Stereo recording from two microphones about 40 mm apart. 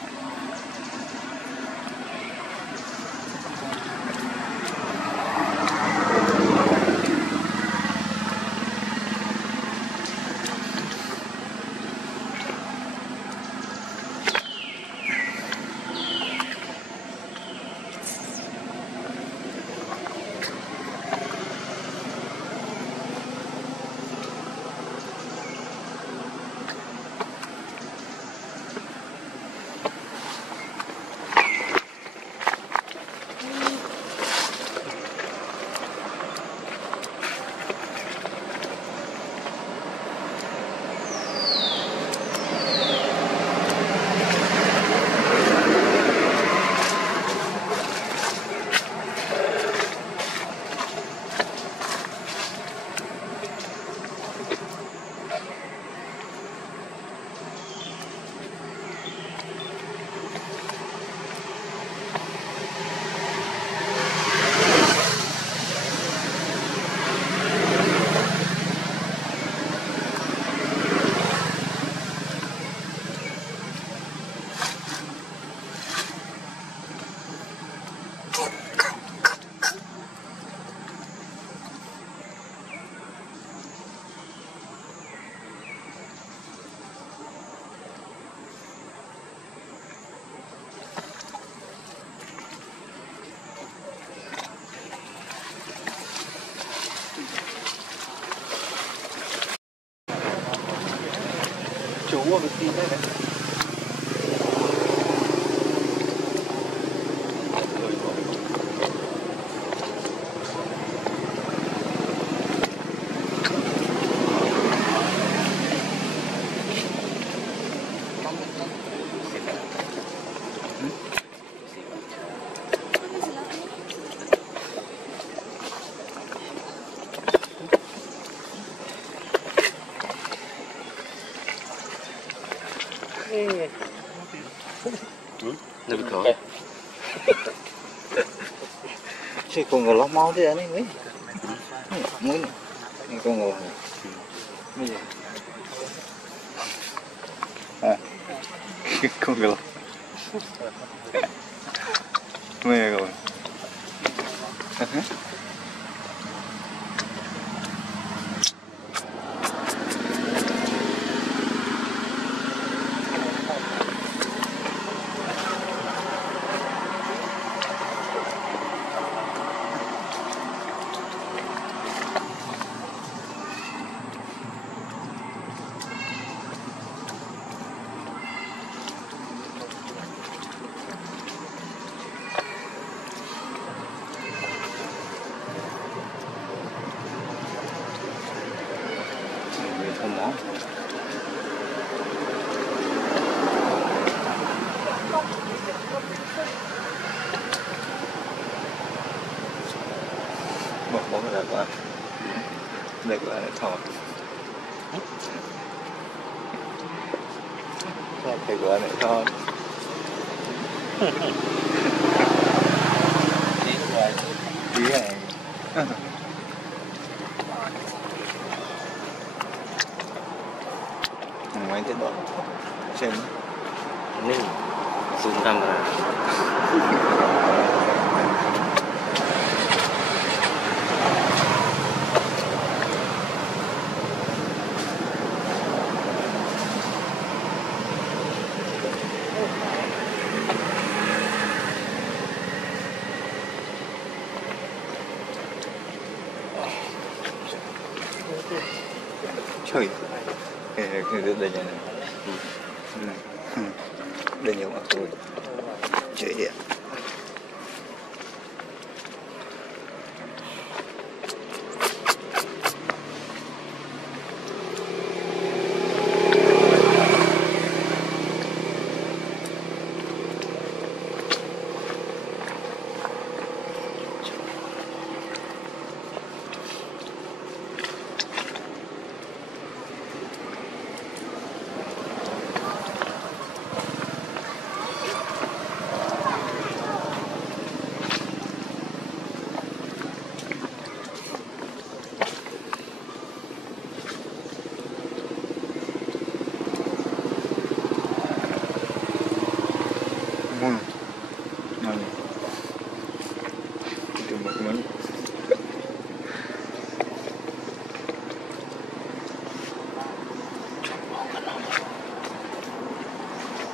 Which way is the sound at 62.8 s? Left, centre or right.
Centre.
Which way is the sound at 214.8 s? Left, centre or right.
Left.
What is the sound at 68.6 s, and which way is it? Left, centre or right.
Vehicle, centre.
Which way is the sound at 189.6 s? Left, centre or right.
Centre.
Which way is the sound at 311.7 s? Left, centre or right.
Left.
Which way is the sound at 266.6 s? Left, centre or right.
Right.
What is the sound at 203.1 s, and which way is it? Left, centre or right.
Speech, centre.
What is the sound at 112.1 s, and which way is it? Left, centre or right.
Vehicle, centre.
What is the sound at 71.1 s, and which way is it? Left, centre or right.
Vehicle, right.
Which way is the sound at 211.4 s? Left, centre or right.
Centre.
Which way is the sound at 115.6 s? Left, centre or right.
Right.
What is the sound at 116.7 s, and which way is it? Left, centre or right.
Vehicle, right.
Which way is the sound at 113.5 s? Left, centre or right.
Centre.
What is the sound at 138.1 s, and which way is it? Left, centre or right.
Speech, centre.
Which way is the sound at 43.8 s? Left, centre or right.
Centre.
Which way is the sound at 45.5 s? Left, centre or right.
Centre.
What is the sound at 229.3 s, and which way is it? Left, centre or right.
Vehicle, right.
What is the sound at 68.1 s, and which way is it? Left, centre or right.
Vehicle, right.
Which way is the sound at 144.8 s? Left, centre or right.
Centre.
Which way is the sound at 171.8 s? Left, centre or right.
Centre.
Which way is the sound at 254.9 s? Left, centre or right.
Centre.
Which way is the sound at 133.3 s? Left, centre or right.
Centre.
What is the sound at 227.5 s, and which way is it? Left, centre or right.
Vehicle, right.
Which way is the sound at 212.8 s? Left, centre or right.
Right.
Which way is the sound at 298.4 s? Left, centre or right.
Right.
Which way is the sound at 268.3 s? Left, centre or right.
Centre.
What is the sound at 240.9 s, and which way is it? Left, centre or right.
Vehicle, right.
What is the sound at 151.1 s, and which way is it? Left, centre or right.
Speech, centre.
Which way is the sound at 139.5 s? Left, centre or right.
Centre.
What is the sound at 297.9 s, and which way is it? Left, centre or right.
Vehicle, right.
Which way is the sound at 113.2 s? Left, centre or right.
Centre.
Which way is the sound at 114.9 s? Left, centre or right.
Right.